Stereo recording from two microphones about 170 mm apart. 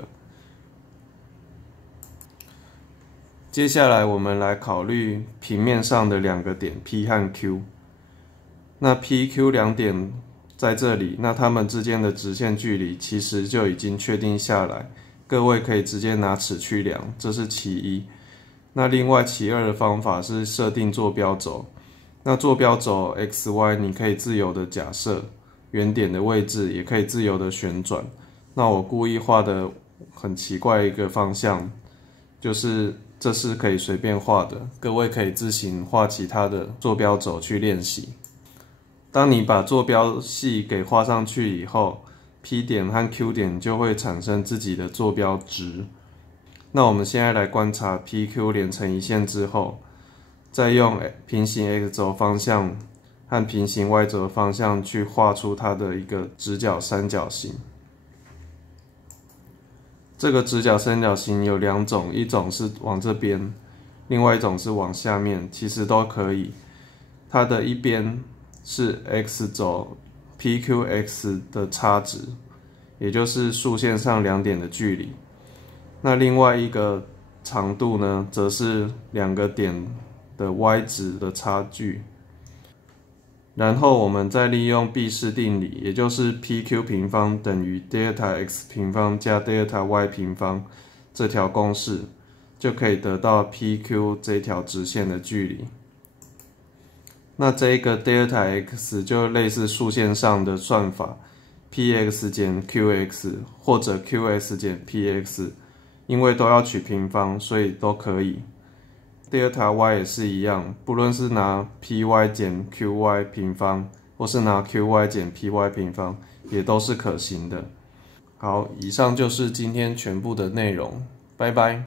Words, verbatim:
接下来我们来考虑平面上的两个点 P 和 Q。那 P、Q 两点在这里，那它们之间的直线距离其实就已经确定下来，各位可以直接拿尺去量，这是其一。那另外其二的方法是设定坐标轴。那坐标轴 X Y 你可以自由的假设原点的位置，也可以自由的旋转。那我故意画的很奇怪的一个方向，就是这是可以随便画的，各位可以自行画其他的坐标轴去练习。当你把坐标系给画上去以后 ，P 点和 Q 点就会产生自己的坐标值。那我们现在来观察 P、Q 连成一线之后，再用平行 X 轴方向和平行 Y 轴方向去画出它的一个直角三角形。这个直角三角形有两种，一种是往这边，另外一种是往下面，其实都可以。它的一边是 X 轴 P Q X 的差值，也就是竖线上两点的距离。那另外一个长度呢，则是两个点的 Y 值的差距。然后我们再利用毕氏定理，也就是 P Q 平方等于 delta x 平方加 delta y 平方这条公式，就可以得到 P Q 这条直线的距离。那这个 delta x 就类似竖线上的算法 ，P x 减 Q x 或者 Q x 减 P x， 因为都要取平方，所以都可以。delta y 也是一样，不论是拿 py 减 qy 平方，或是拿 qy 减 py 平方，也都是可行的。好，以上就是今天全部的内容，拜拜。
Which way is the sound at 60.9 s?
25° left (ahead or behind).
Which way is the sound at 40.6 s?
25° left (ahead or behind).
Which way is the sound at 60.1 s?
25° left (ahead or behind).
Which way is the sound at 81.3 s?
25° left (ahead or behind).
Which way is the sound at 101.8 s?
25° left (ahead or behind).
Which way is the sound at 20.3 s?
25° left (ahead or behind).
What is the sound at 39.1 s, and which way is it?
Speech, 20° left (ahead or behind).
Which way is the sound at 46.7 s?
30° left (ahead or behind).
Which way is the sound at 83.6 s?
25° left (ahead or behind).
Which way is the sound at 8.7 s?
30° left (ahead or behind).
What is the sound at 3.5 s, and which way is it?
Speech, 30° left (ahead or behind).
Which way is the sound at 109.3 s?
25° left (ahead or behind).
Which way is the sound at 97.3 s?
25° left (ahead or behind).